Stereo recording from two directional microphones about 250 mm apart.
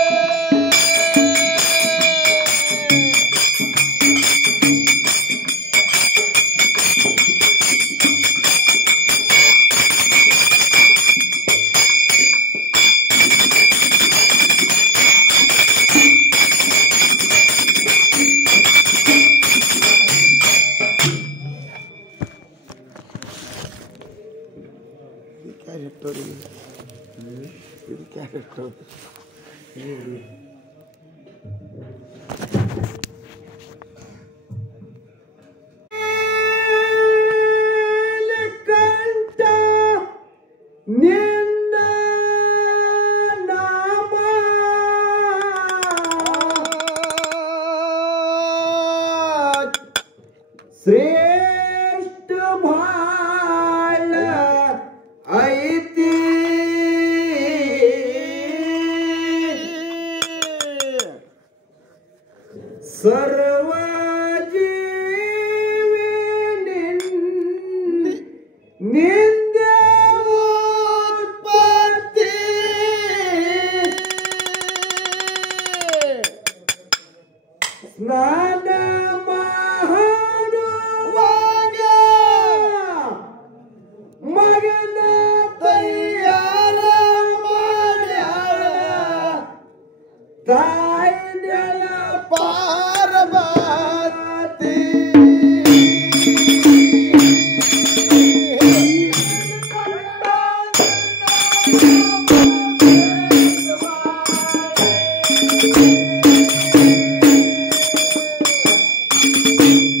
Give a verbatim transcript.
Character ini character ini lekanta nenda nama श्रेष्ठ भाल ऐति सर्व जीवी निंदे उत्पत्ति स्नान पार्वती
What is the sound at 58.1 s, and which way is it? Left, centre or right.
Singing, right.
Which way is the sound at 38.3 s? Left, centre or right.
Right.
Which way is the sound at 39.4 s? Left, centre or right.
Right.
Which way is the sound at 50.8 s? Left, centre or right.
Right.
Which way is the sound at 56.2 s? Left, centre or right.
Centre.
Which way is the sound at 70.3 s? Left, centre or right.
Centre.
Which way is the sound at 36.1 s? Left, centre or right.
Right.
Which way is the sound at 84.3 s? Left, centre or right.
Right.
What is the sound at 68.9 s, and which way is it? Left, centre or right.
Music, right.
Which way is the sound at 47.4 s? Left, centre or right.
Centre.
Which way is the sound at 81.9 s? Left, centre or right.
Right.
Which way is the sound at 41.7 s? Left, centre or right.
Right.